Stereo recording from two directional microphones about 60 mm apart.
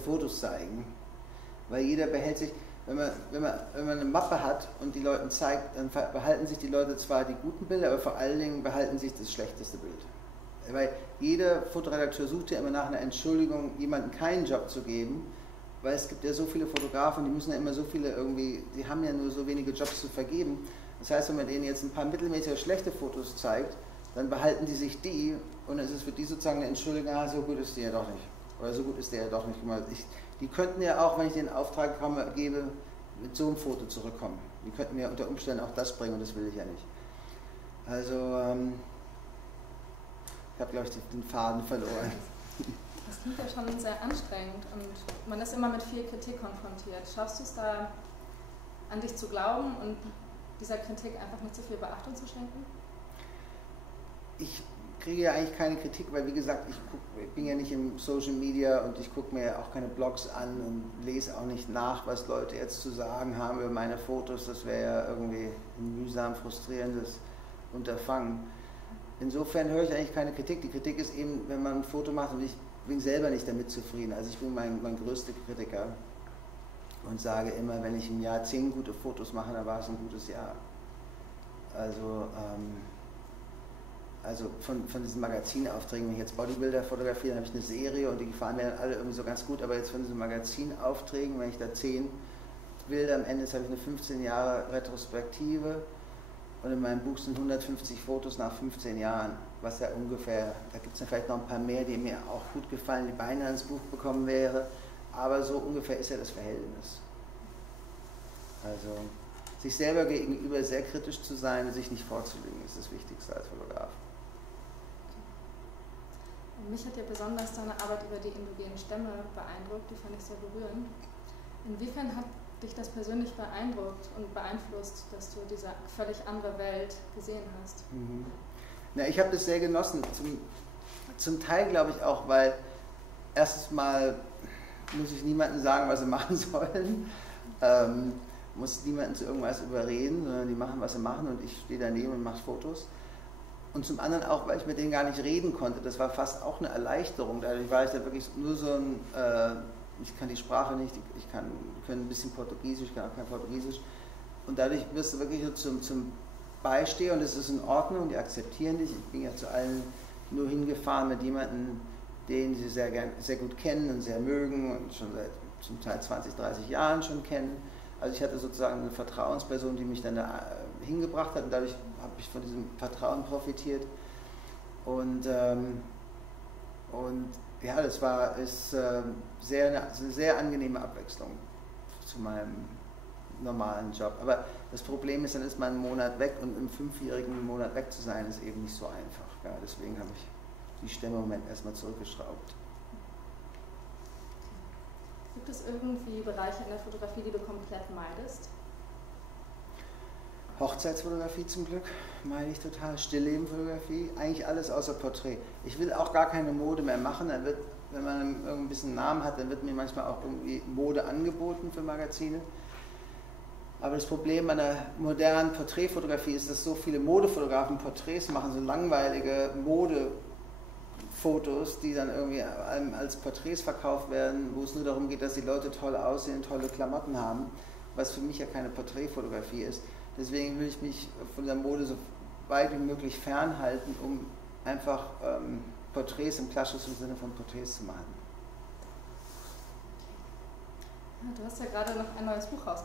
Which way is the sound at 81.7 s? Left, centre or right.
Right.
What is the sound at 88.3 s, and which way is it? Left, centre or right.
A man's voice, right.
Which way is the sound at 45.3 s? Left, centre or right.
Left.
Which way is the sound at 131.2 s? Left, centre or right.
Right.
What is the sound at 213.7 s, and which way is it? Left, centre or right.
Speech, right.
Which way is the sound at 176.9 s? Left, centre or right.
Centre.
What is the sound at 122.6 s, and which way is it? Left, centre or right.
A woman's voice, left.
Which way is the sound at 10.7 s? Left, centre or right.
Right.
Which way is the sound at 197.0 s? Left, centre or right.
Left.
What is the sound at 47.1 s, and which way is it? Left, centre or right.
A woman's voice, left.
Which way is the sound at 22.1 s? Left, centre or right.
Right.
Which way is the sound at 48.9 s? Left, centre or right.
Left.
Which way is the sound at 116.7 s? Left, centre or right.
Left.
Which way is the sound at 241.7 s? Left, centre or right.
Left.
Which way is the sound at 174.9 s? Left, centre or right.
Centre.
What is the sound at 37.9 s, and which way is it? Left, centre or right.
Speech, centre.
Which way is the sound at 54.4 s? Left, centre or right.
Right.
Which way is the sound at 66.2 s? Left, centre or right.
Right.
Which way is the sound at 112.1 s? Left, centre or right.
Centre.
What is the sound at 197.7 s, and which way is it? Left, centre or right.
A woman's voice, left.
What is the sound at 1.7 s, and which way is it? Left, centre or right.
A man's voice, centre.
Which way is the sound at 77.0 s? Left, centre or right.
Centre.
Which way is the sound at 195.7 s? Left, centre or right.
Left.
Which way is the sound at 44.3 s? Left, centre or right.
Left.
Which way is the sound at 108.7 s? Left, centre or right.
Right.